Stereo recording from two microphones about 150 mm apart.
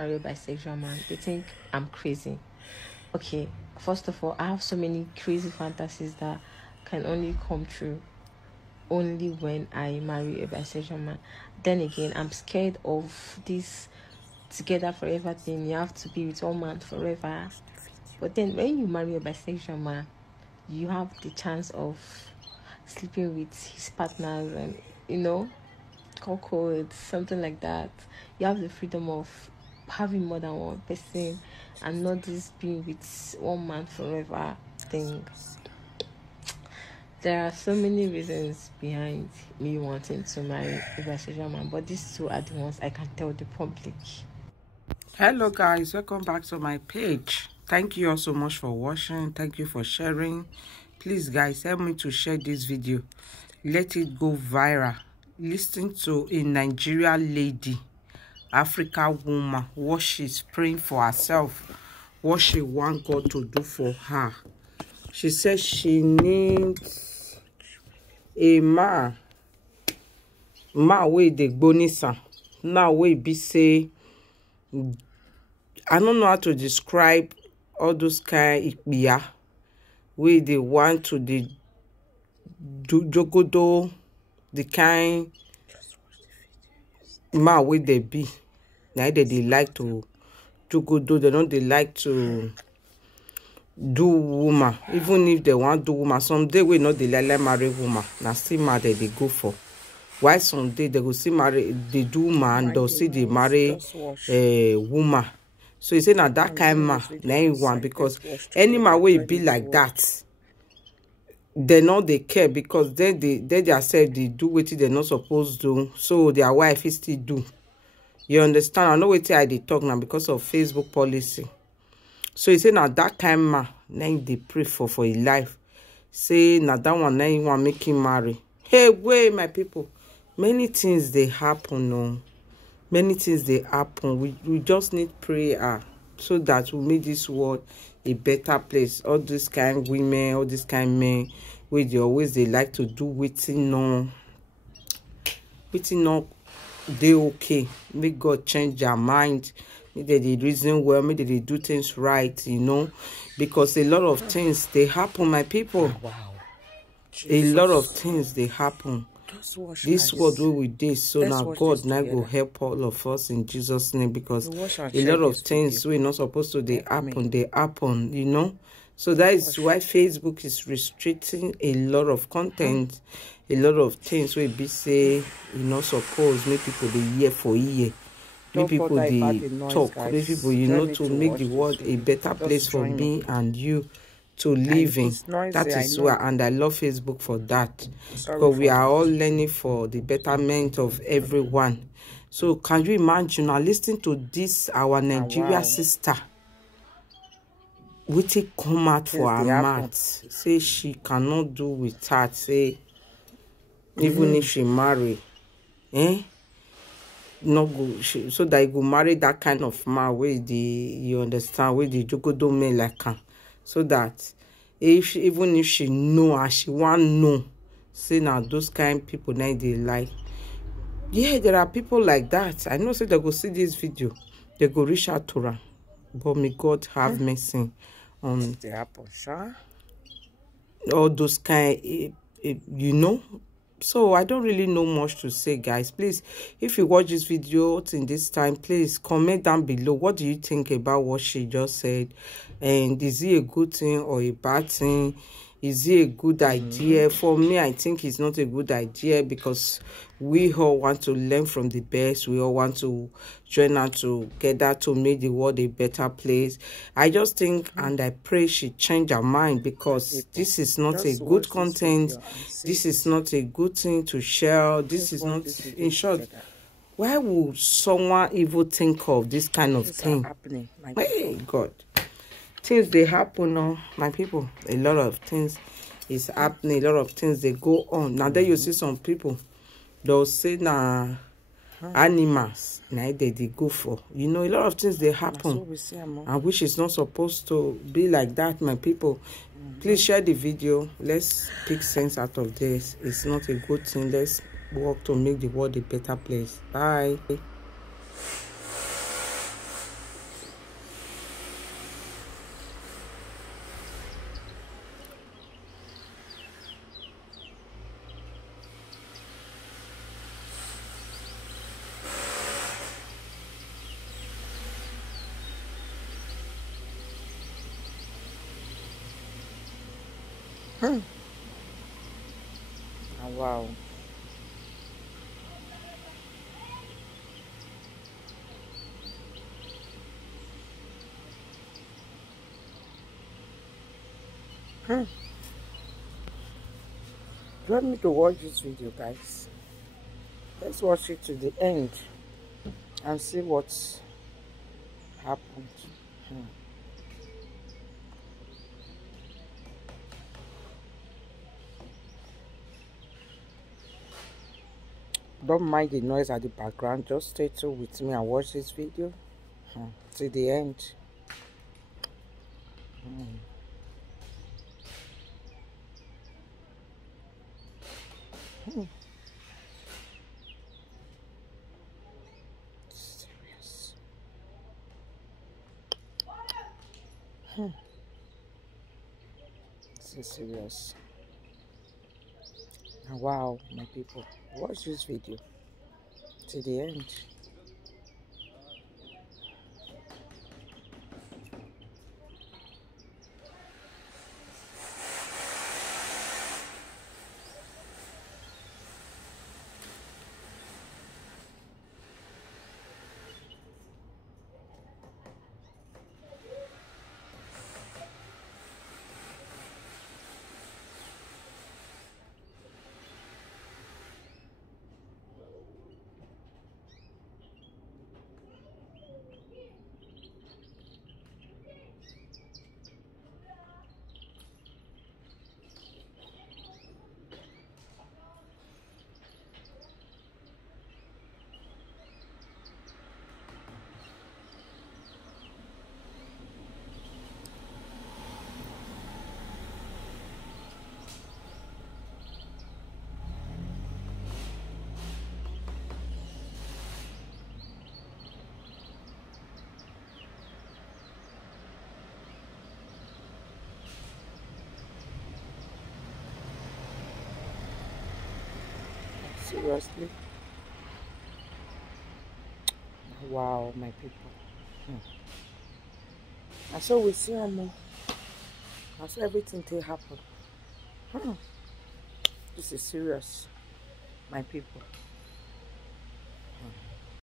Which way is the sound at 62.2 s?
10° right (ahead or behind).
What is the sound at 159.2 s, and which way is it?
Speech, 15° right (ahead or behind).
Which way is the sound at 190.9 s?
10° left (ahead or behind).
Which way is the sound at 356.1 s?
15° right (ahead or behind).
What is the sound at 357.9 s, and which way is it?
Speech, 15° right (ahead or behind).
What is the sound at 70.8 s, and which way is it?
Mantra, 10° left (ahead or behind).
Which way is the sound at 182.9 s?
10° left (ahead or behind).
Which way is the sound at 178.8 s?
10° right (ahead or behind).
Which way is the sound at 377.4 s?
25° right (ahead or behind).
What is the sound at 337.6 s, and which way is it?
Speech, 20° right (ahead or behind).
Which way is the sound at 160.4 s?
10° left (ahead or behind).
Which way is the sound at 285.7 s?
10° right (ahead or behind).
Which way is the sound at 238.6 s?
10° left (ahead or behind).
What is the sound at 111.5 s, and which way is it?
Speech, 10° left (ahead or behind).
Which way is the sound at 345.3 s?
15° right (ahead or behind).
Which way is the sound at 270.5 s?
15° right (ahead or behind).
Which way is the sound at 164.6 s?
10° right (ahead or behind).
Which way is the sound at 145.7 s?
10° left (ahead or behind).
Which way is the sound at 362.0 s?
20° right (ahead or behind).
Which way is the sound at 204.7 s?
25° left (ahead or behind).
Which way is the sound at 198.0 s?
15° left (ahead or behind).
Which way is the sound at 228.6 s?
15° right (ahead or behind).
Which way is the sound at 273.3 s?
25° left (ahead or behind).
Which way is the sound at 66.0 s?
10° left (ahead or behind).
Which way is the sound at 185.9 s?
10° left (ahead or behind).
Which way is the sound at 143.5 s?
10° left (ahead or behind).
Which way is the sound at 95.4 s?
10° left (ahead or behind).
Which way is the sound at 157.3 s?
10° left (ahead or behind).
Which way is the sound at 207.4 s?
10° left (ahead or behind).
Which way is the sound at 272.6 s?
20° right (ahead or behind).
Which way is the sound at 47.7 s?
Centre (ahead or behind).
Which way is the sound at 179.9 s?
10° right (ahead or behind).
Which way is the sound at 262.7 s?
10° left (ahead or behind).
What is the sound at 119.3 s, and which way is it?
Speech, 10° left (ahead or behind).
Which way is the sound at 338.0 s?
5° right (ahead or behind).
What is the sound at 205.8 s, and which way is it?
Speech, 15° left (ahead or behind).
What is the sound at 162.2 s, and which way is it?
Speech, 10° left (ahead or behind).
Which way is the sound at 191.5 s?
10° left (ahead or behind).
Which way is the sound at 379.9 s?
20° right (ahead or behind).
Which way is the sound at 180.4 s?
15° left (ahead or behind).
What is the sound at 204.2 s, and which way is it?
Speech, 10° left (ahead or behind).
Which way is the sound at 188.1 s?
15° right (ahead or behind).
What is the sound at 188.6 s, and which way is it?
Speech, 10° left (ahead or behind).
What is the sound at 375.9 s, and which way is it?
Mouse, 25° right (ahead or behind).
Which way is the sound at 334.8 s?
20° right (ahead or behind).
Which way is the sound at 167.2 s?
10° left (ahead or behind).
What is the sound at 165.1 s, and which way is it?
Speech, 10° left (ahead or behind).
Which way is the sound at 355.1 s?
10° right (ahead or behind).